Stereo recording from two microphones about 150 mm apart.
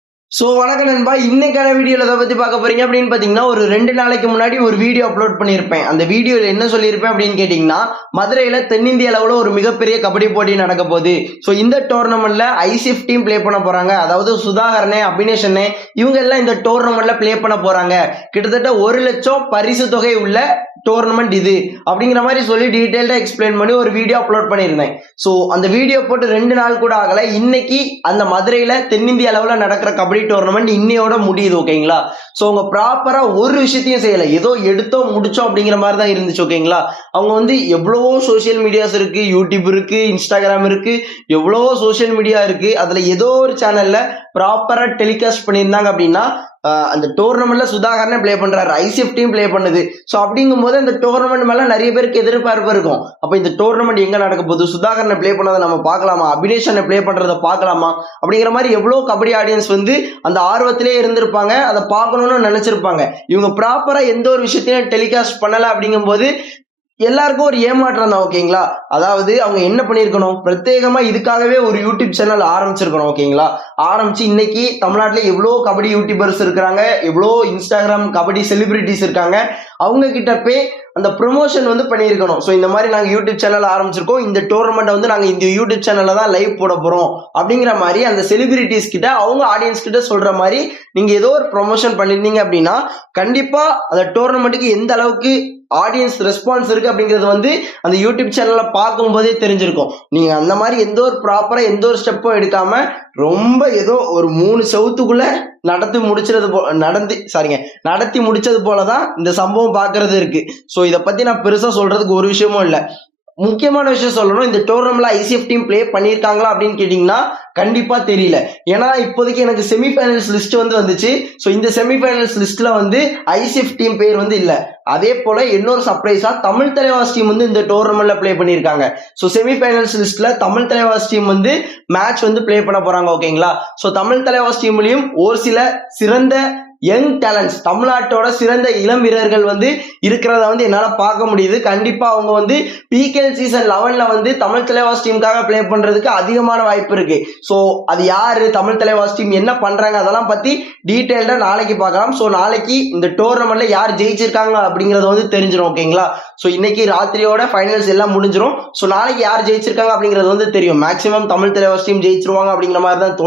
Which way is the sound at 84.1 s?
5° right (ahead or behind).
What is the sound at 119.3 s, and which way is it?
A man's voice, 10° right (ahead or behind).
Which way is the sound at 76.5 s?
5° right (ahead or behind).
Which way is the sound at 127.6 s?
5° left (ahead or behind).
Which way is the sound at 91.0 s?
5° left (ahead or behind).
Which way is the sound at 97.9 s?
5° right (ahead or behind).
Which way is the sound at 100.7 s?
Centre (ahead or behind).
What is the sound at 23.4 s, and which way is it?
Speech, 5° left (ahead or behind).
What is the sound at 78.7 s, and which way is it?
A man's voice, centre (ahead or behind).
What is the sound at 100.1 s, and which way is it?
Speech, 10° right (ahead or behind).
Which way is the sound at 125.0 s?
5° right (ahead or behind).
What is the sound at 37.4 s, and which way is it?
A man's voice, 10° right (ahead or behind).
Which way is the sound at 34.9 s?
Centre (ahead or behind).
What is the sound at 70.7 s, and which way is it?
A man's voice, centre (ahead or behind).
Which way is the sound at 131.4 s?
5° left (ahead or behind).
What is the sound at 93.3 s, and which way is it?
Speech, 5° right (ahead or behind).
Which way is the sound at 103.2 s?
20° right (ahead or behind).